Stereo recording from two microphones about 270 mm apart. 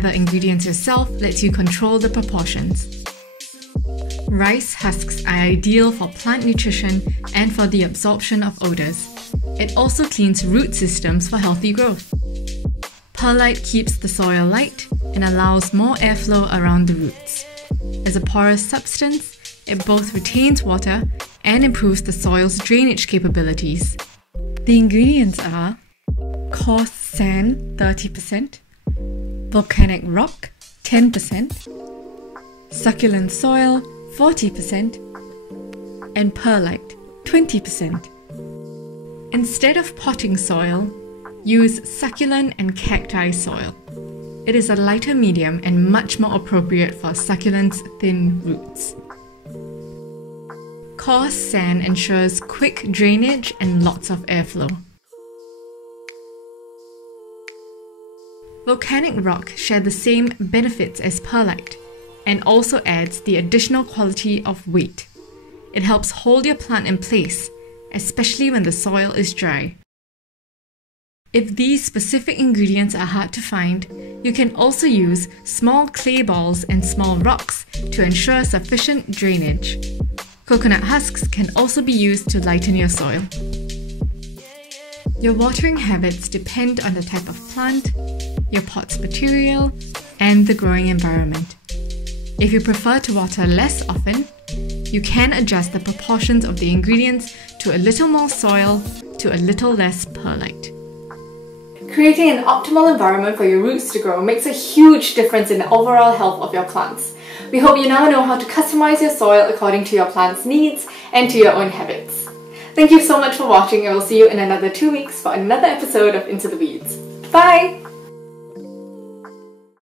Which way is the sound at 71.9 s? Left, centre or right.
Left.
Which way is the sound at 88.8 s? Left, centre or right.
Left.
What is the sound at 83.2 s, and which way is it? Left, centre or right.
Music, centre.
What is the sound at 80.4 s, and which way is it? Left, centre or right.
A woman's voice, left.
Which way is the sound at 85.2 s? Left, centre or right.
Left.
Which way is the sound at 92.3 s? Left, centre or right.
Left.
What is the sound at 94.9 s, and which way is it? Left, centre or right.
A woman's voice, left.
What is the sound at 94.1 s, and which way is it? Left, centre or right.
Music, centre.